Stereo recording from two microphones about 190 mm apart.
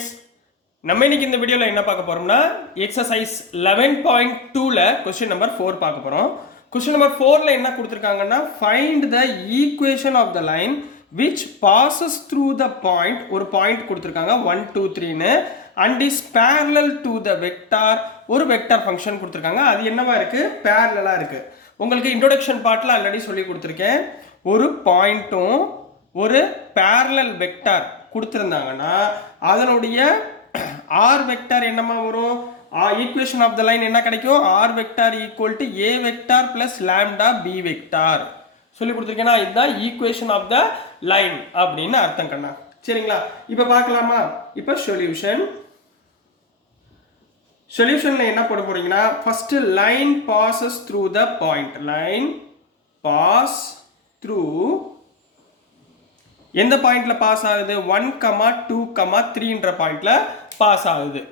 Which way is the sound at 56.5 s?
50° left (ahead or behind).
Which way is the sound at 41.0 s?
30° left (ahead or behind).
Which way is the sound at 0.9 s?
45° left (ahead or behind).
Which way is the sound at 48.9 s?
55° left (ahead or behind).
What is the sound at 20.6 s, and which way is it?
A man's voice, 55° left (ahead or behind).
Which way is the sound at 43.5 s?
60° left (ahead or behind).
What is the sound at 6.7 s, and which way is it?
Speech, 40° left (ahead or behind).